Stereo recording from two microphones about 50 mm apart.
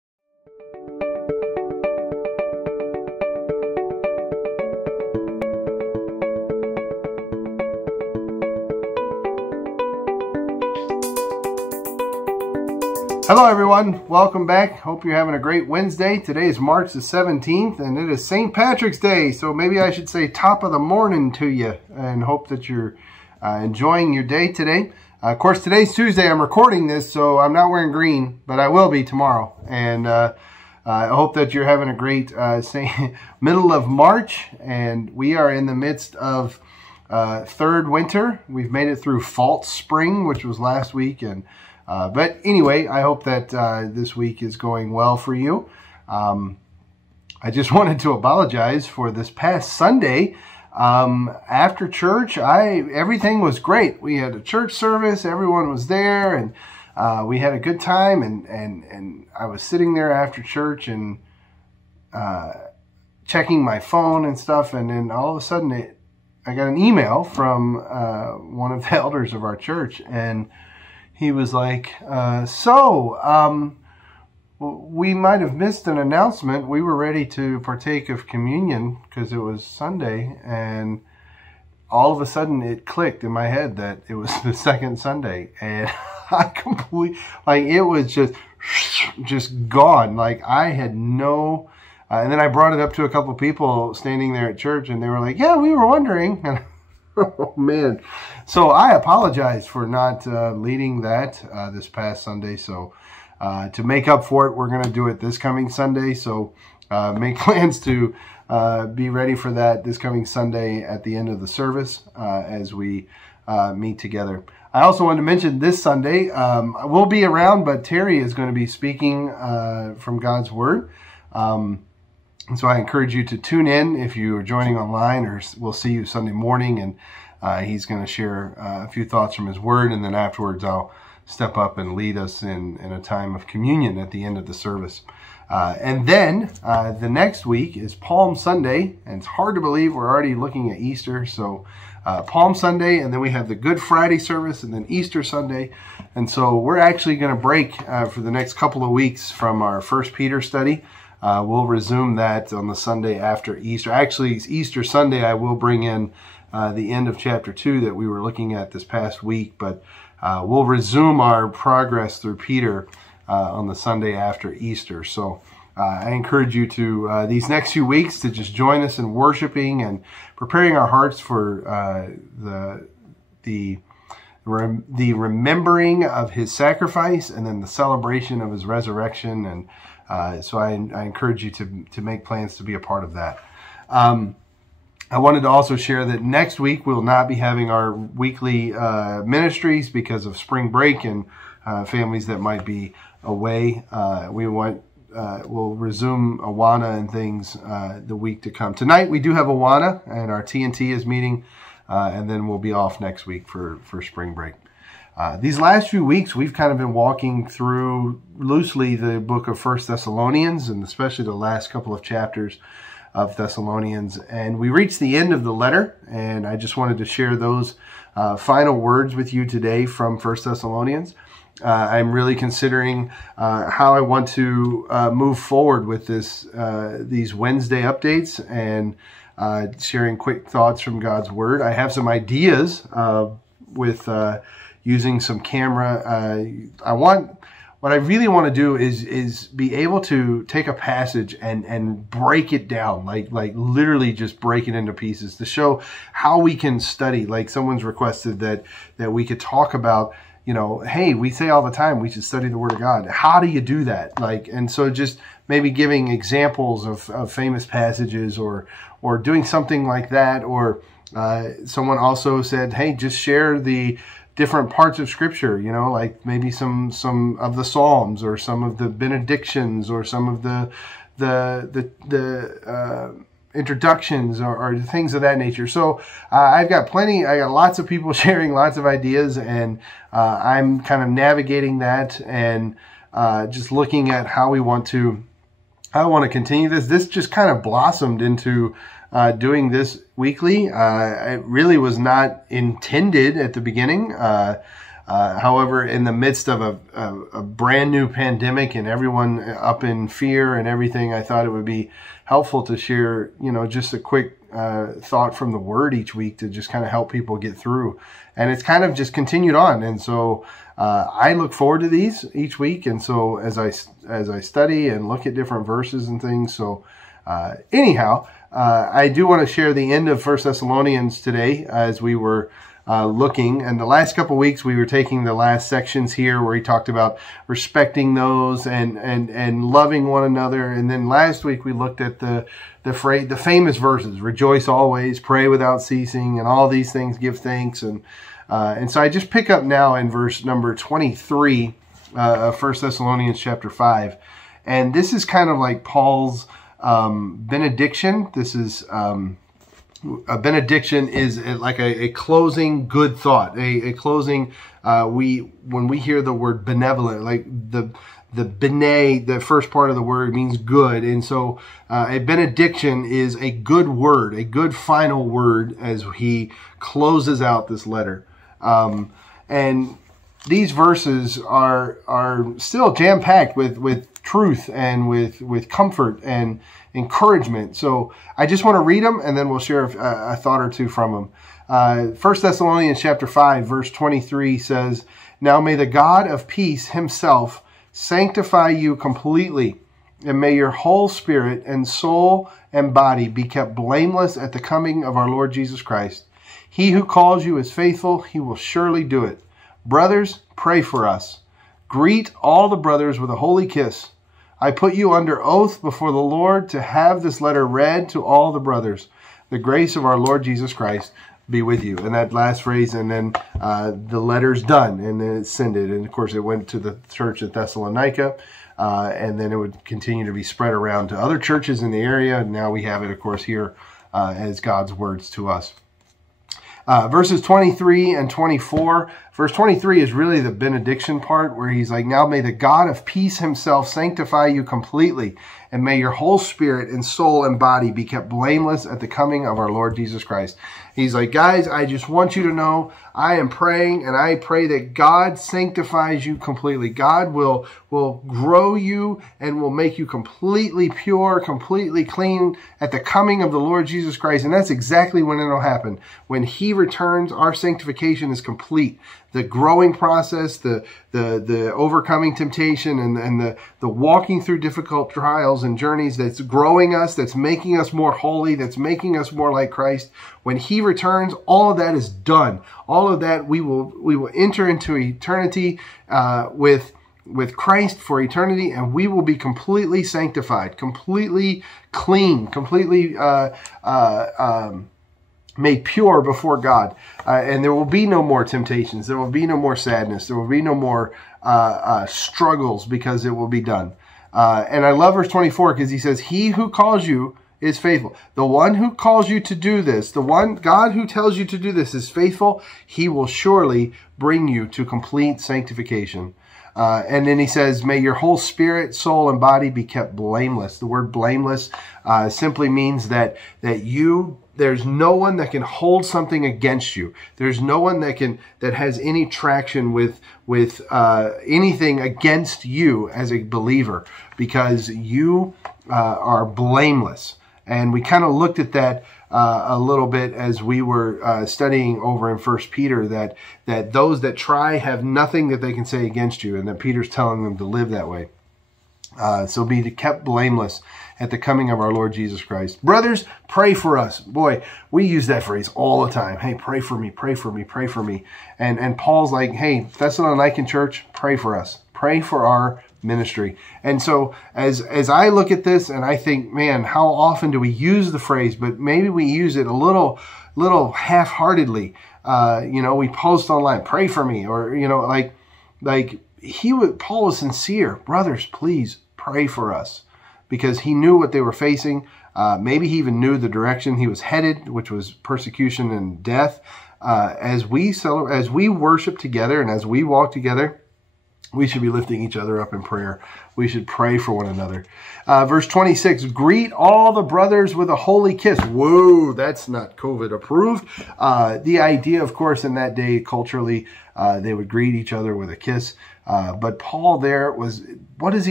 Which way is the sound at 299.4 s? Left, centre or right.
Centre.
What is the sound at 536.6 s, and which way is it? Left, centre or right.
Speech, right.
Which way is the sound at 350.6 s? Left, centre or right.
Right.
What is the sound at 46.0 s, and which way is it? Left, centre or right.
Speech, right.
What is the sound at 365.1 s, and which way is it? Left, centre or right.
Speech, left.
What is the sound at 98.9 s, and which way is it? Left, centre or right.
Speech, right.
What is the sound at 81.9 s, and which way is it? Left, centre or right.
Speech, right.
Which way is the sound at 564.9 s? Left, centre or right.
Right.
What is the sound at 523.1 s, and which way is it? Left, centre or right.
Speech, centre.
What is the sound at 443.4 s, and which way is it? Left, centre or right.
Speech, centre.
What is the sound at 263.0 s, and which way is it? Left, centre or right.
Speech, right.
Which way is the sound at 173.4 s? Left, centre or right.
Right.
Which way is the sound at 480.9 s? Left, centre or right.
Centre.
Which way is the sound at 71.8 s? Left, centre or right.
Right.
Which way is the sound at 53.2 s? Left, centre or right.
Right.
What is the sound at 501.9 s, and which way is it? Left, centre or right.
Speech, centre.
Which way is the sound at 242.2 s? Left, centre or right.
Right.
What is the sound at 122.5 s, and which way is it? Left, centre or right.
Speech, right.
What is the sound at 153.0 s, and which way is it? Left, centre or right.
Speech, right.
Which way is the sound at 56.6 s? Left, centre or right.
Right.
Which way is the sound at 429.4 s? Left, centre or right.
Right.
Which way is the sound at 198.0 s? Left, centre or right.
Centre.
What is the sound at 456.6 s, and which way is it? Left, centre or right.
Speech, left.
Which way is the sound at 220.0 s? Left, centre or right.
Centre.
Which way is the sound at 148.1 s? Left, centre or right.
Right.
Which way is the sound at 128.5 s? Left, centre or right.
Right.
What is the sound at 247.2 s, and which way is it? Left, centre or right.
Speech, right.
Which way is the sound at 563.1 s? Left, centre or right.
Right.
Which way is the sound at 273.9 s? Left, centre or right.
Centre.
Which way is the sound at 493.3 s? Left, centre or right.
Centre.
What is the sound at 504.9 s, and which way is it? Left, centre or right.
Speech, centre.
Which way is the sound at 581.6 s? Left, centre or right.
Right.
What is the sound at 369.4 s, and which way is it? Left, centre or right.
Speech, right.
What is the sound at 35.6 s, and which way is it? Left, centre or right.
Speech, centre.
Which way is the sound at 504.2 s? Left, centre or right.
Centre.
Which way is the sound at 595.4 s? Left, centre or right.
Right.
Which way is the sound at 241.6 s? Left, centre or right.
Centre.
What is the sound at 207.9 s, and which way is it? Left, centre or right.
Speech, right.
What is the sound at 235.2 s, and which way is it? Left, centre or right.
Speech, right.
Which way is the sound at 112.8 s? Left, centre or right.
Centre.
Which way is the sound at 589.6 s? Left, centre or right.
Centre.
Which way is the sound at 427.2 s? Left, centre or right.
Right.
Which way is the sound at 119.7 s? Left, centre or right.
Right.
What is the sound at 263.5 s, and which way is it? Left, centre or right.
Speech, right.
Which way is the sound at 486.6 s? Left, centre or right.
Right.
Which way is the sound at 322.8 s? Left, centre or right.
Right.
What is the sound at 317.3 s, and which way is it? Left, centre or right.
Speech, right.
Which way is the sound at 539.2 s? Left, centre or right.
Right.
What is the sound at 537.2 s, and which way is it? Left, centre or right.
Speech, centre.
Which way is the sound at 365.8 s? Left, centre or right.
Centre.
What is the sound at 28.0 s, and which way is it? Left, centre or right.
Speech, right.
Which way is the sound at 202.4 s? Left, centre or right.
Centre.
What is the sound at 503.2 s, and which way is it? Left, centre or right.
Speech, centre.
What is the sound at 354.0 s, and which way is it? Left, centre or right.
Speech, centre.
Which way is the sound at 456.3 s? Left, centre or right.
Centre.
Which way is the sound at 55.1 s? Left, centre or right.
Right.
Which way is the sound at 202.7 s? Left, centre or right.
Right.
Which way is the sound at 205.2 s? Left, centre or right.
Right.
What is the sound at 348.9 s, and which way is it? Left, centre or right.
Speech, right.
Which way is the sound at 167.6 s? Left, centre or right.
Right.